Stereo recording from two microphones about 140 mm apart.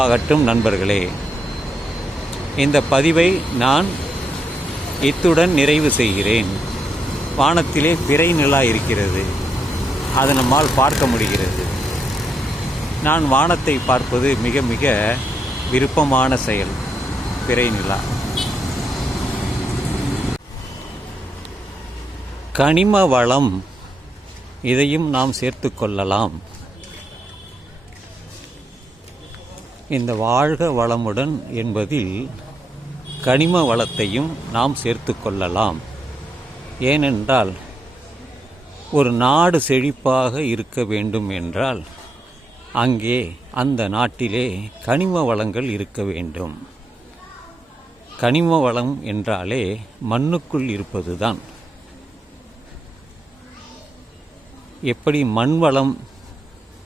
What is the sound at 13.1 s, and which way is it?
Speech, 10° left (ahead or behind).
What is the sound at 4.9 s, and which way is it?
Speech, centre (ahead or behind).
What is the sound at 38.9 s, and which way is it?
Speech, 10° right (ahead or behind).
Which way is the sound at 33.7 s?
Centre (ahead or behind).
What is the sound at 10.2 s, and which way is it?
Speech, 15° left (ahead or behind).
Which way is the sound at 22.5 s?
5° right (ahead or behind).